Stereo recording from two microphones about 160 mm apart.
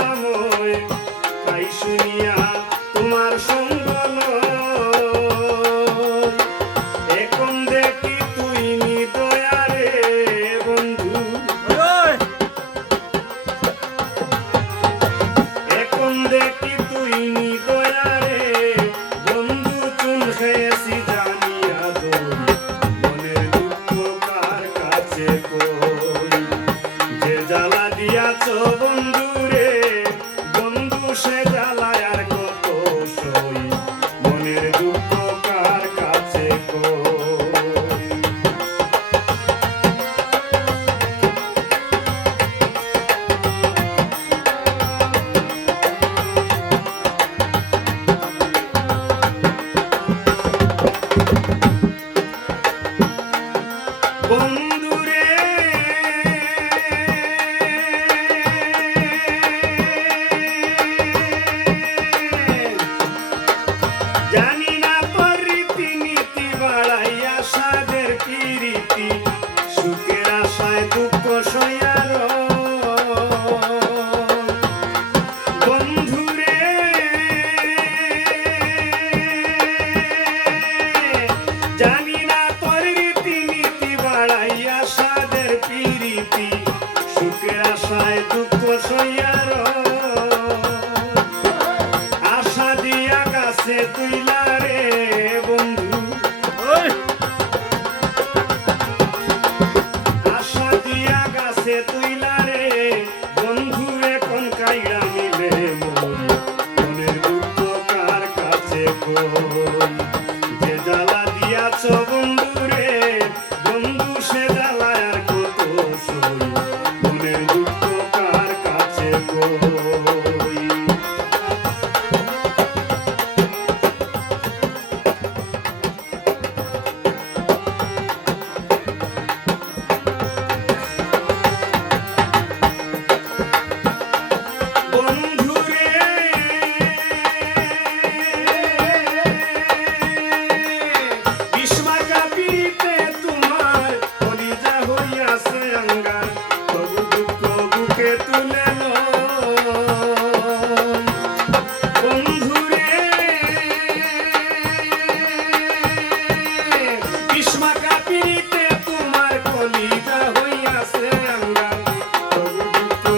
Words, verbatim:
হয় তাই শুনিয়া তোমার সঙ্গ এখন দেখি তুই নিদয়ারে বন্ধু এখন দেখি তুই নিদয়ারে বন্ধু চুন খেয়েছি জানিয়া দই মনের দুঃখ কার কাছে কই যে জ্বালা দিয়াছ বন্ধু রে বন্ধু সে জ্বালায় আর কত সই মনের দুঃখ কার কাছে কই বন্ধু রে জানি না তোর রীতি নীতি বাড়াইয়া সাদের প্রীতি সুখের আশায় দুঃখ সইয়ার বন্ধু রে জানি না তোর রীতি নীতি বাড়াইয়া সাদের প্রীতি সুখের আশায় দুঃখ সইয়ার আশা দিয়া গাছে তুইলা রে বন্ধু আশা দিয়া গাছে তুইলা রে বন্ধু এখন কাইড়া মিলে মনের দুঃখ কার কাছে কই যে জ্বালা দিয়াছ বন্ধু রে বন্ধু সে জ্বালায় আর কত সই মনের দুঃখ কার কাছে কই বন্ধু রে বিস্ময় কাপিতে তোমার কলিজা হইয়াছে আঙ্গার তবু দুঃখ বুকে তুলে বন্ধু রে বিস্ময় কাপিতে তোমার কলিজা হইয়াছে আঙ্গার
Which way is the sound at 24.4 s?
5° left (ahead or behind).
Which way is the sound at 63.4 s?
30° left (ahead or behind).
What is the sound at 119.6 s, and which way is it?
Music, 30° left (ahead or behind).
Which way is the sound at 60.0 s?
30° left (ahead or behind).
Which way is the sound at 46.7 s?
40° left (ahead or behind).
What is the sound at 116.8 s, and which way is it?
Music, 30° left (ahead or behind).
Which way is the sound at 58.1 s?
30° left (ahead or behind).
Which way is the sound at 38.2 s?
45° left (ahead or behind).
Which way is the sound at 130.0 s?
5° left (ahead or behind).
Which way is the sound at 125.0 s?
55° left (ahead or behind).